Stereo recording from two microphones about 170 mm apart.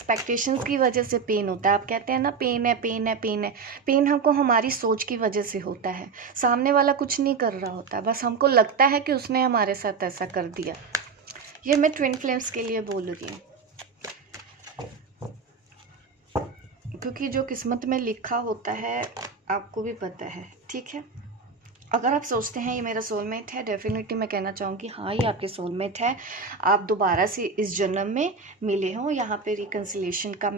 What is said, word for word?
Expectations की वजह से पेन होता है। आप कहते हैं ना पेन है पेन है पेन है, पेन हमको हमारी सोच की वजह से होता है। सामने वाला कुछ नहीं कर रहा होता, बस हमको लगता है कि उसने हमारे साथ ऐसा कर दिया। ये मैं ट्विन फ्लेम्स के लिए बोल रही हूँ, क्योंकि जो किस्मत में लिखा होता है आपको भी पता है, ठीक है। अगर आप सोचते हैं ये मेरा सोलमेट है, डेफिनेटली मैं कहना चाहूँगी हाँ ये आपके सोलमेट है। आप दोबारा से इस जन्म में मिले हों, यहाँ पे रिकन्सिलेशन का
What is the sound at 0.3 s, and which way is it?
Speech, 50° right (ahead or behind).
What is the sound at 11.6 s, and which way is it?
Speech, 50° right (ahead or behind).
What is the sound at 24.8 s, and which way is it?
A woman's voice, 35° right (ahead or behind).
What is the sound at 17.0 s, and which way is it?
A woman's voice, 55° right (ahead or behind).